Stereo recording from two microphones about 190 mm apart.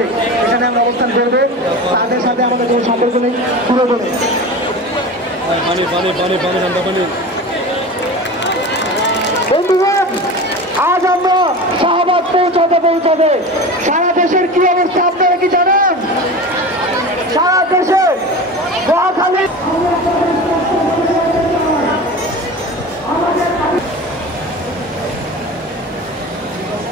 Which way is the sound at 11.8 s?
30° right (ahead or behind).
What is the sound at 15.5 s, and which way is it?
Crowd, 45° right (ahead or behind).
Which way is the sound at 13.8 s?
40° right (ahead or behind).